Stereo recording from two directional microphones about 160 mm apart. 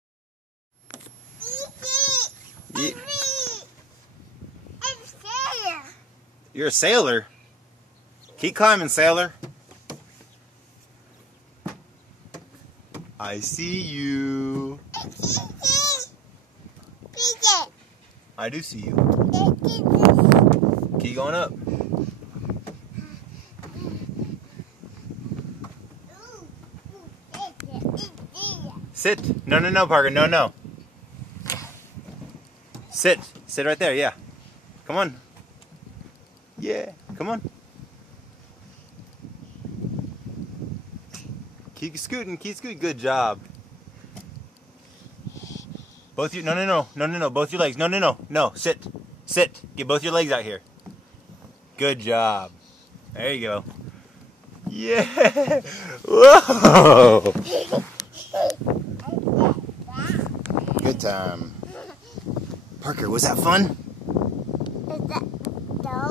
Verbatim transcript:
You, you're a sailor. Keep climbing, sailor. I see you. I do see you. Keep going up. Sit. No, no, no, Parker. No, no. Sit. Sit right there. Yeah. Come on. Yeah. Come on. Keep scooting. Keep scooting. Good job. Both you. No, no, no. No, no, no. Both your legs. No, no, no. No. Sit. Sit. Get both your legs out here. Good job. There you go. Yeah. Whoa. Good time. Parker, was that fun?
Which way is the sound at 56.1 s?
Centre (ahead or behind).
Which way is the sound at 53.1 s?
10° left (ahead or behind).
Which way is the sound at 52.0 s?
10° left (ahead or behind).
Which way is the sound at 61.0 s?
20° right (ahead or behind).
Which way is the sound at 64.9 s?
Centre (ahead or behind).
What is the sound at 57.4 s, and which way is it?
Speech, centre (ahead or behind).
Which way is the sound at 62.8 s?
20° right (ahead or behind).